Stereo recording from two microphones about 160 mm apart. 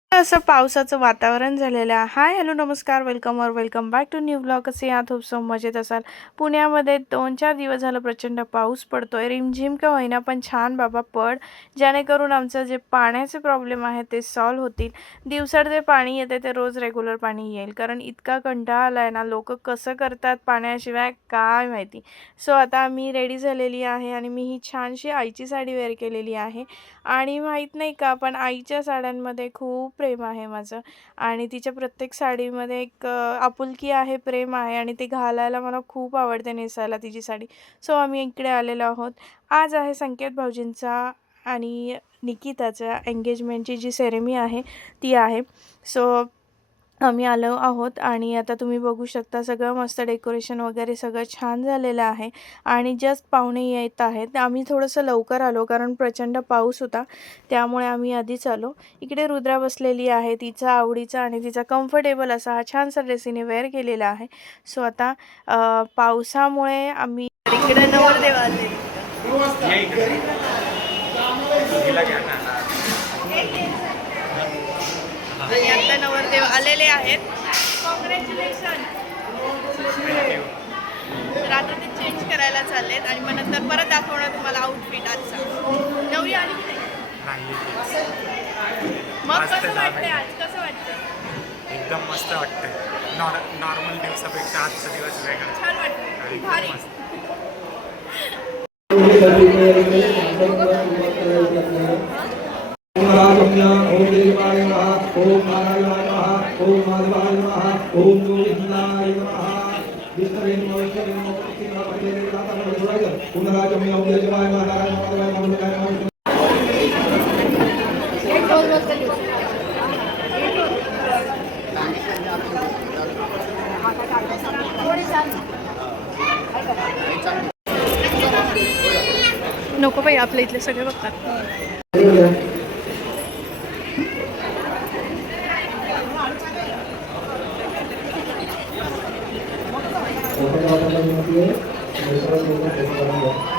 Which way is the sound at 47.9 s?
5° left (ahead or behind).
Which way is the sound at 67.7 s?
15° left (ahead or behind).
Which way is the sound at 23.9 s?
5° left (ahead or behind).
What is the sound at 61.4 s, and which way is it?
Speech, 10° right (ahead or behind).